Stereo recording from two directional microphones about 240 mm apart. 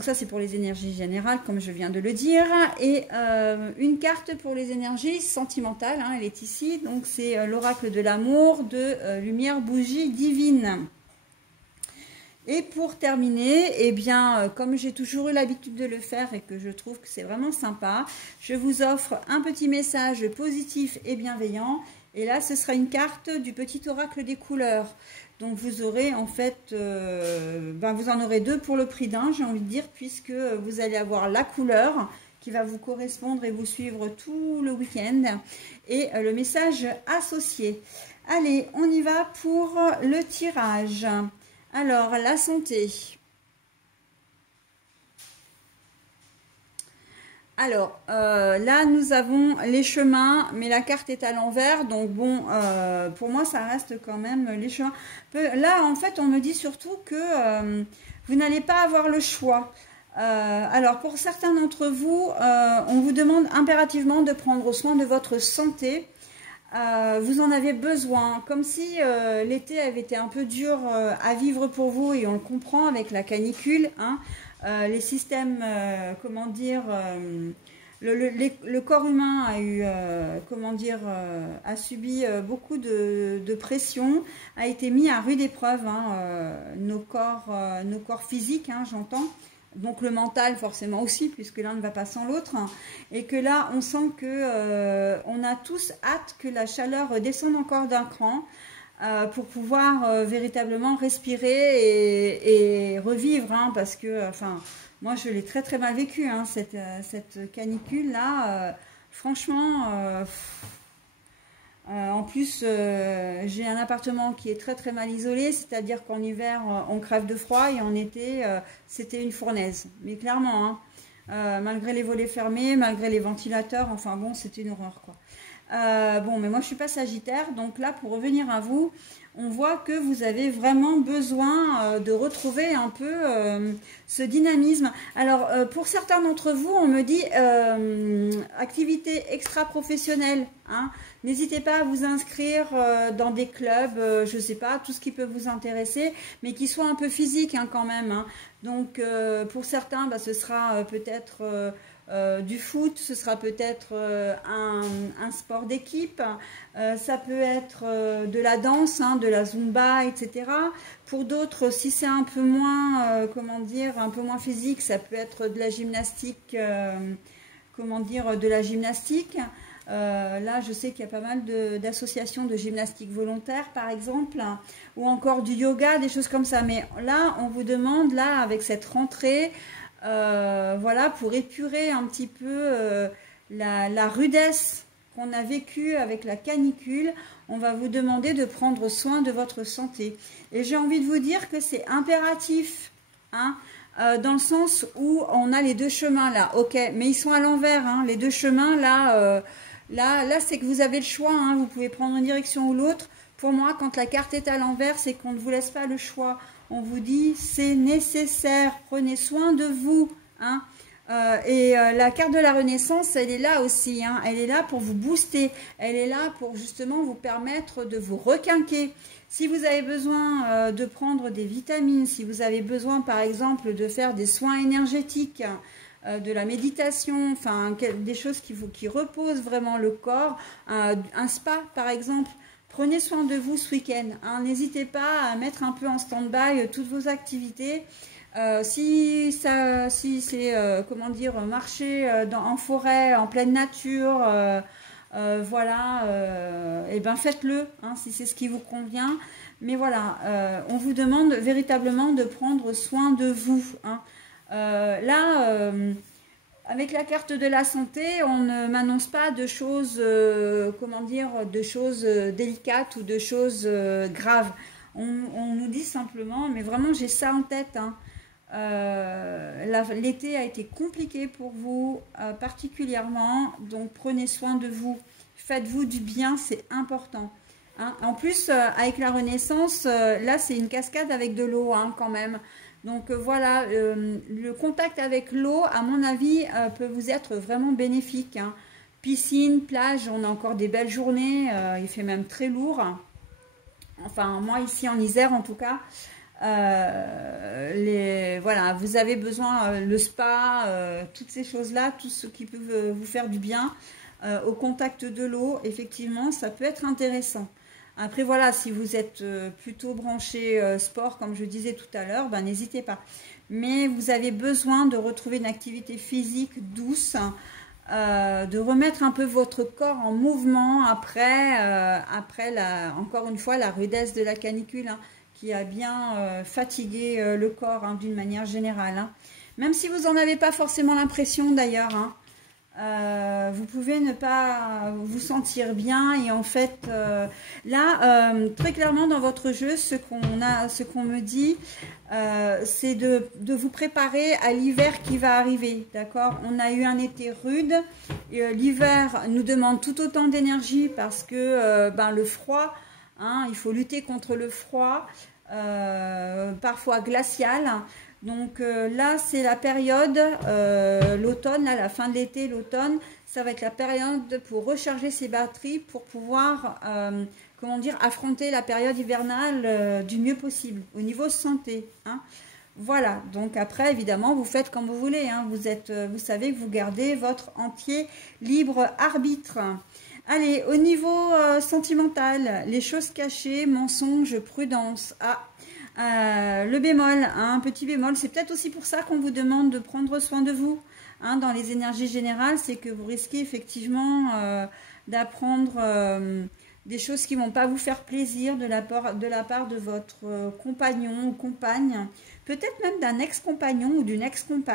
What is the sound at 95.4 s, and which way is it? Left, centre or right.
Speech, right.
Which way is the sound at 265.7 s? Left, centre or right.
Right.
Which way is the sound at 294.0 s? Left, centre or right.
Right.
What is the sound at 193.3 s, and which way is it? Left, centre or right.
Speech, right.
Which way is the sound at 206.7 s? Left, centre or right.
Right.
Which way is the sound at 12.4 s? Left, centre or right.
Right.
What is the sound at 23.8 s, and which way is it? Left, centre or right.
A woman's voice, right.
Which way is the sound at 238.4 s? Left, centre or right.
Right.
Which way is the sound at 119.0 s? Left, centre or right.
Right.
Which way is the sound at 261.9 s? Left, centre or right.
Right.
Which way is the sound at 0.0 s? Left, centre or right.
Right.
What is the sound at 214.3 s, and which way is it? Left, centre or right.
A woman's voice, right.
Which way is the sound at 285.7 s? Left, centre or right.
Right.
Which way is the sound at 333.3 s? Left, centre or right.
Right.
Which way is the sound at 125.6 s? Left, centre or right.
Right.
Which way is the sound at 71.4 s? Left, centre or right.
Right.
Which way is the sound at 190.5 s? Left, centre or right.
Right.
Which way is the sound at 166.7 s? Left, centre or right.
Right.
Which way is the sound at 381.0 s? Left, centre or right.
Right.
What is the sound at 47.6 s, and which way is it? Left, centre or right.
A woman's voice, right.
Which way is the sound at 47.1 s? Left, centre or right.
Right.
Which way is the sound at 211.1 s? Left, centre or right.
Right.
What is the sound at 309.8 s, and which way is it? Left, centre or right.
A woman's voice, right.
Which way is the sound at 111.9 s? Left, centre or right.
Right.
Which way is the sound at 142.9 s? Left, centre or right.
Right.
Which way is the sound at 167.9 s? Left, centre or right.
Right.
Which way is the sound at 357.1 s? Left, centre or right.
Right.